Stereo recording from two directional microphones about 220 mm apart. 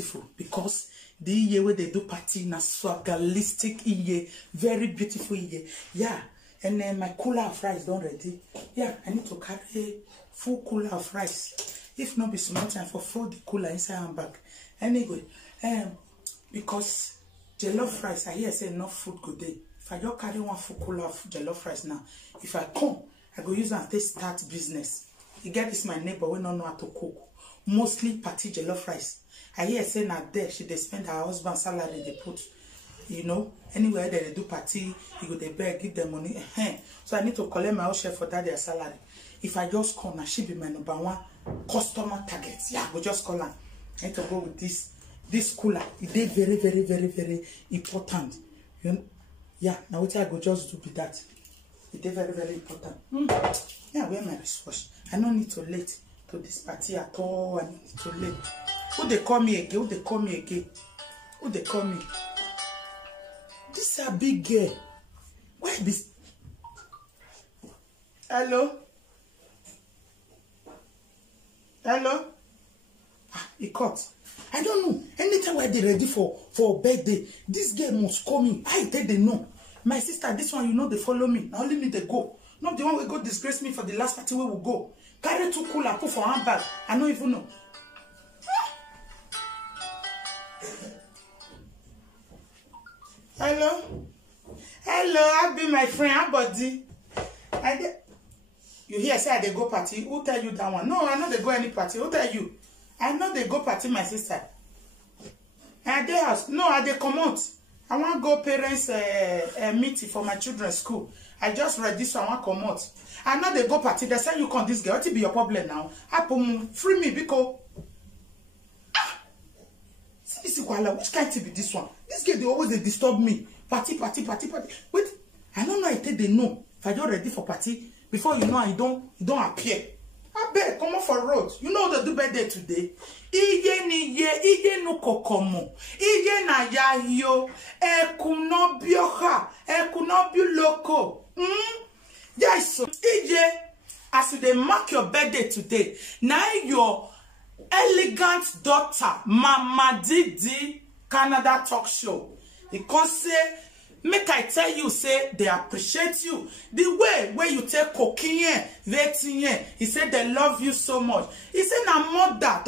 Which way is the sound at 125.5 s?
5° left (ahead or behind).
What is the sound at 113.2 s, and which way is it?
Speech, centre (ahead or behind).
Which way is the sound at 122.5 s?
15° left (ahead or behind).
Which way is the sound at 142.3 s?
Centre (ahead or behind).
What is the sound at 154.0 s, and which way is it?
Speech, centre (ahead or behind).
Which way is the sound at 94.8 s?
Centre (ahead or behind).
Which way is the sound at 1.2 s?
Centre (ahead or behind).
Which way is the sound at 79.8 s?
Centre (ahead or behind).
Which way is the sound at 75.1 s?
20° left (ahead or behind).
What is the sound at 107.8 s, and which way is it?
Speech, centre (ahead or behind).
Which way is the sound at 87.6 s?
15° left (ahead or behind).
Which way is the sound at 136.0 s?
Centre (ahead or behind).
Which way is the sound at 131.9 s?
Centre (ahead or behind).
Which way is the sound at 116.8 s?
Centre (ahead or behind).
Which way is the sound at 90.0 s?
10° left (ahead or behind).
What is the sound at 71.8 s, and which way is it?
Speech, centre (ahead or behind).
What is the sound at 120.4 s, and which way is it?
Speech, 5° right (ahead or behind).